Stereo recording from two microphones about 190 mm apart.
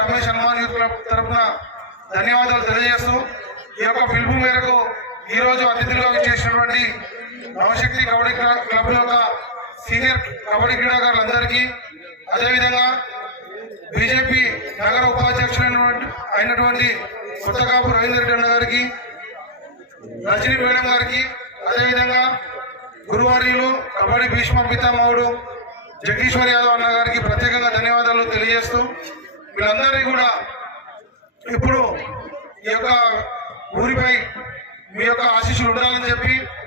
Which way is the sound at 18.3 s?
60° left (ahead or behind).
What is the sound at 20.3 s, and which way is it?
A man's voice, 60° left (ahead or behind).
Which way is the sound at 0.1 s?
65° left (ahead or behind).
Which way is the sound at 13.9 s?
60° left (ahead or behind).